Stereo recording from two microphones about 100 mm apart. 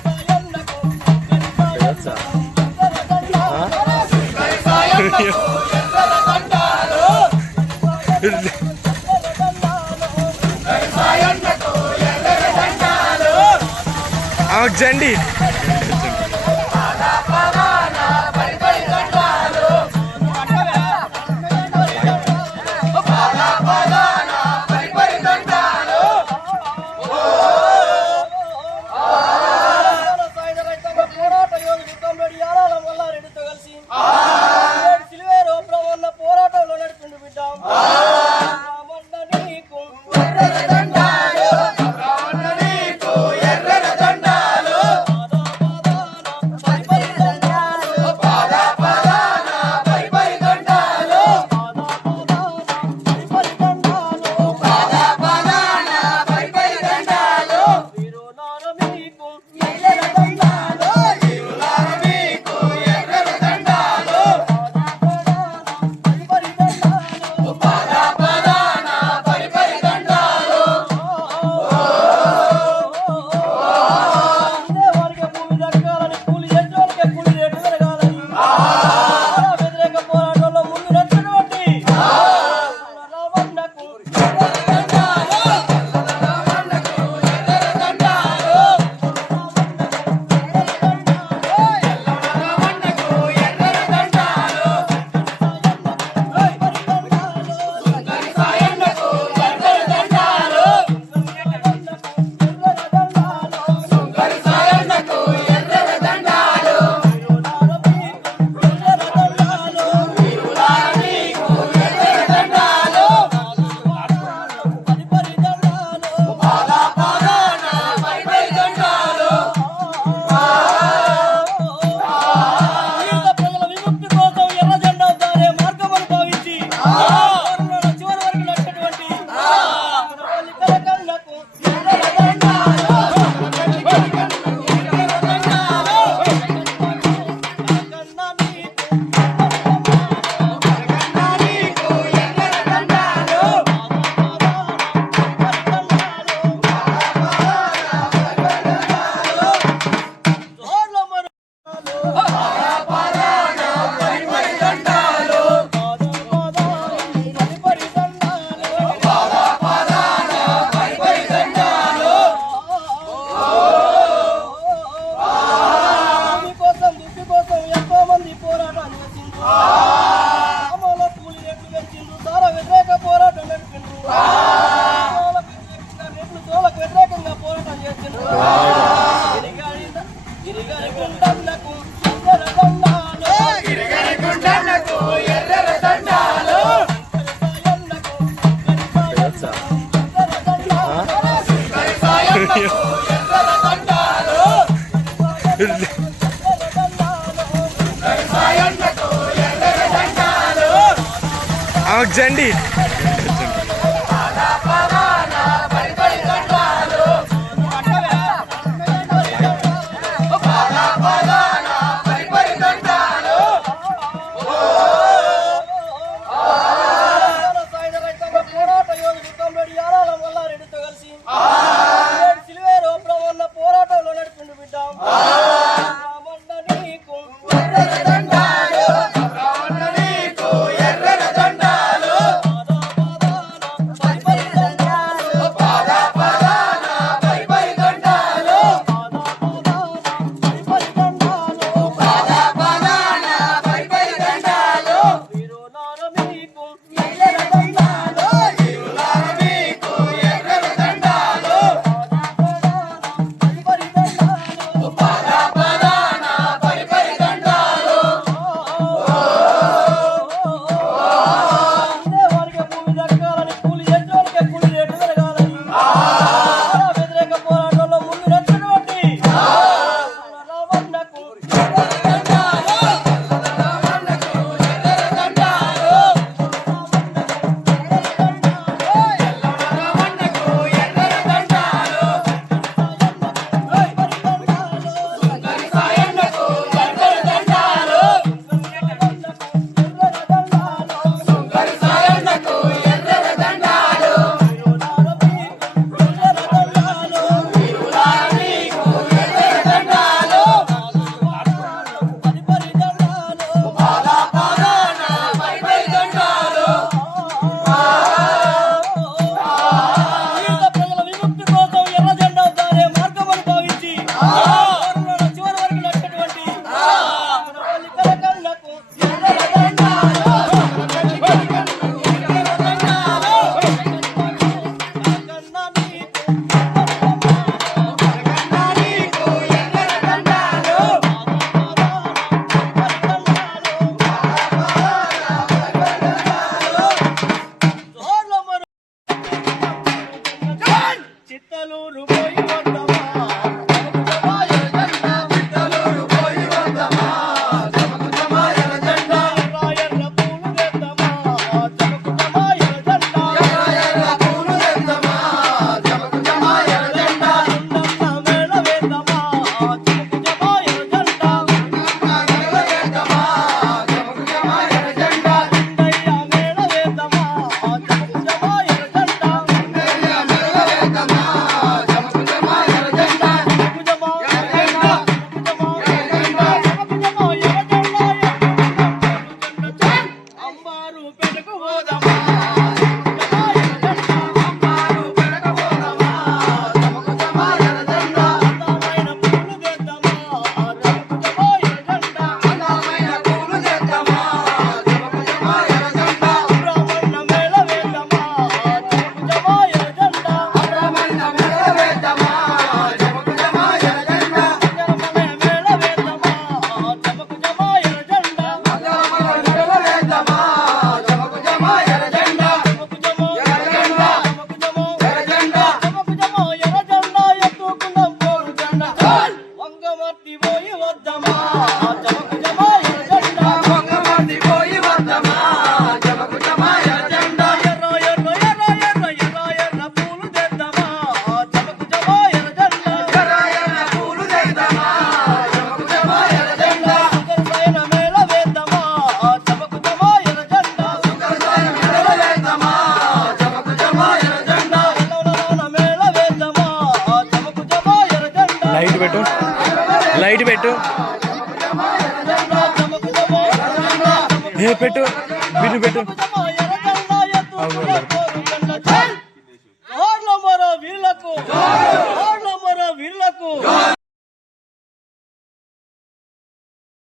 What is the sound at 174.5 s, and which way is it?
Choir, 5° left (ahead or behind).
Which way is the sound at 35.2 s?
Centre (ahead or behind).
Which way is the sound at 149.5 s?
Centre (ahead or behind).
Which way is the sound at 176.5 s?
15° right (ahead or behind).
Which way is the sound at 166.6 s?
15° right (ahead or behind).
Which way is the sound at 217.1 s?
20° left (ahead or behind).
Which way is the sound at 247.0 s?
Centre (ahead or behind).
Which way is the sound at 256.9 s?
Centre (ahead or behind).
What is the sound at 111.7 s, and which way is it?
Music, 15° left (ahead or behind).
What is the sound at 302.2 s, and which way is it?
Music, 5° right (ahead or behind).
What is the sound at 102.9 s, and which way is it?
Music, 5° right (ahead or behind).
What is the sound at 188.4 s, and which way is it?
Music, 5° right (ahead or behind).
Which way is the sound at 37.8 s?
Centre (ahead or behind).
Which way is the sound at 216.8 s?
30° left (ahead or behind).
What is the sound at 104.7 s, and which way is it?
Music, centre (ahead or behind).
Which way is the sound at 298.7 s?
10° right (ahead or behind).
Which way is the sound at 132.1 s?
15° left (ahead or behind).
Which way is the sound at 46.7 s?
Centre (ahead or behind).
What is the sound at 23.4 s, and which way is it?
Music, centre (ahead or behind).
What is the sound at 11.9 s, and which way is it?
Music, centre (ahead or behind).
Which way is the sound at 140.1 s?
Centre (ahead or behind).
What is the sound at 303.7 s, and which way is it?
Music, centre (ahead or behind).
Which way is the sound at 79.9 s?
Centre (ahead or behind).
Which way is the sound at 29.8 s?
20° left (ahead or behind).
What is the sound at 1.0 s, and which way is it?
Music, 5° right (ahead or behind).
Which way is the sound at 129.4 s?
5° left (ahead or behind).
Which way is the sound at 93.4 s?
Centre (ahead or behind).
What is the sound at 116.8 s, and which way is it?
Music, centre (ahead or behind).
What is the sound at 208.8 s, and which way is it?
Music, 5° right (ahead or behind).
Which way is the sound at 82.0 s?
10° left (ahead or behind).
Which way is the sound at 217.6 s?
Centre (ahead or behind).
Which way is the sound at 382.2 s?
Centre (ahead or behind).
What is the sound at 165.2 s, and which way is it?
Chant, centre (ahead or behind).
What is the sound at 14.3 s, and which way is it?
Vehicle, centre (ahead or behind).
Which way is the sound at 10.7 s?
5° left (ahead or behind).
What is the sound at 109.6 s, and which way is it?
Music, 30° right (ahead or behind).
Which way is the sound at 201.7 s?
Centre (ahead or behind).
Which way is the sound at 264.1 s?
5° right (ahead or behind).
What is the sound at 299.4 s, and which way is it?
Music, 15° left (ahead or behind).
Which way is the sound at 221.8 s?
Centre (ahead or behind).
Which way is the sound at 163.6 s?
Centre (ahead or behind).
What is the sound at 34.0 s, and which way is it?
Chant, 30° left (ahead or behind).